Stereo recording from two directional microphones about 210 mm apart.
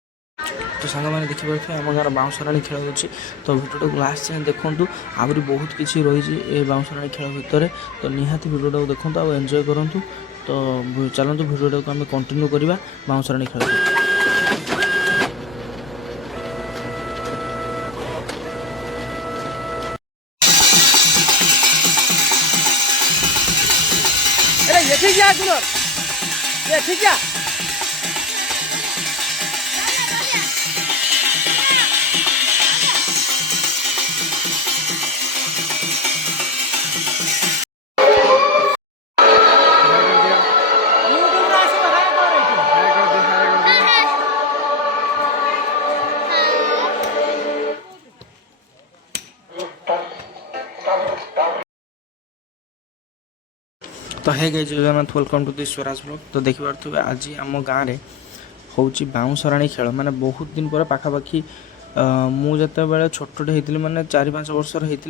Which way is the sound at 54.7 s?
40° left (ahead or behind).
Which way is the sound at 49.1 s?
45° right (ahead or behind).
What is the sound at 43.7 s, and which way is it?
Music, 30° right (ahead or behind).